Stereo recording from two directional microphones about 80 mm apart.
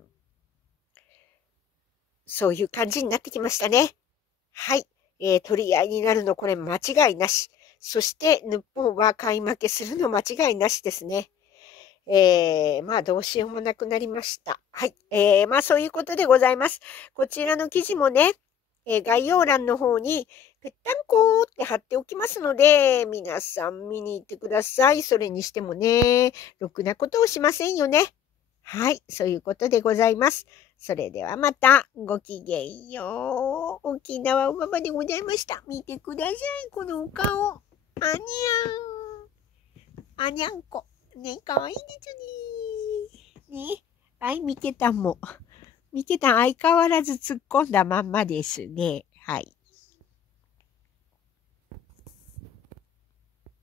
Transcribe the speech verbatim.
そういう感じになってきましたね。はい。えー、取り合いになるのこれ間違いなし。そして日本は買い負けするの間違いなしですね。えー、まあどうしようもなくなりました。はい。えー、まあそういうことでございます。こちらの記事もね、えー、概要欄の方にぺったんこーって貼っておきますので、皆さん見に行ってください。それにしてもね、ろくなことをしませんよね。はい。そういうことでございます。それではまた、ごきげんよう。沖縄おままでございました。見てください。このお顔。あにゃん。あにゃんこ。ね、かわいいですね。ね。はい、みけたんも。みけたん相変わらず突っ込んだまんまですね。はい。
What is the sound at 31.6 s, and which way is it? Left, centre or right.
A woman's voice, left.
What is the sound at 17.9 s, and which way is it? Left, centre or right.
A woman's voice, left.